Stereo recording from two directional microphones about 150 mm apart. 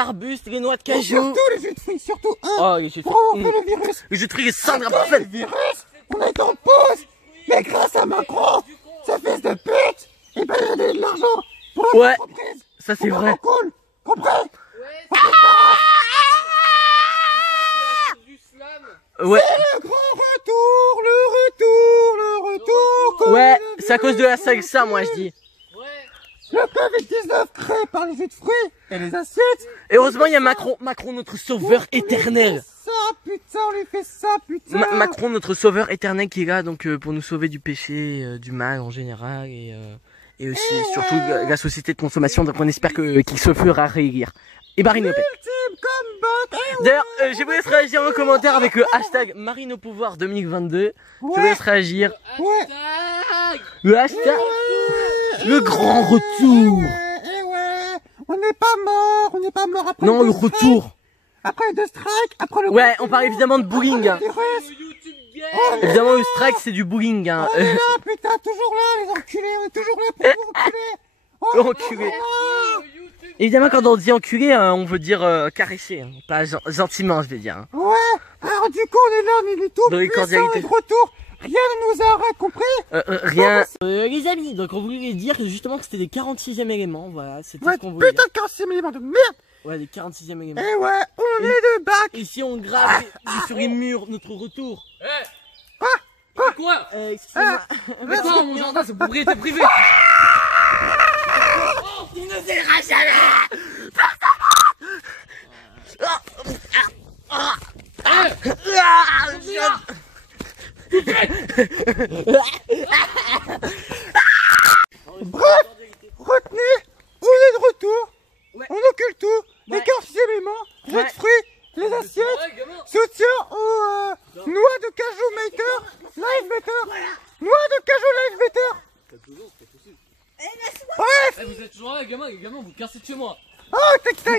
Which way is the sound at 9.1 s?
20° right (ahead or behind).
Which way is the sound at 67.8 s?
30° right (ahead or behind).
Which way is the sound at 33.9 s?
15° right (ahead or behind).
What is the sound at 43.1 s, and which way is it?
Speech, 45° left (ahead or behind).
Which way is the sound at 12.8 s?
10° left (ahead or behind).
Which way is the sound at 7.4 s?
55° right (ahead or behind).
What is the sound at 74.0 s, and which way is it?
Speech, 15° left (ahead or behind).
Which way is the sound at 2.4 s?
40° right (ahead or behind).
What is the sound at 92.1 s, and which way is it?
Speech, 40° left (ahead or behind).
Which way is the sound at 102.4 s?
90° right.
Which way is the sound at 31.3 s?
35° right (ahead or behind).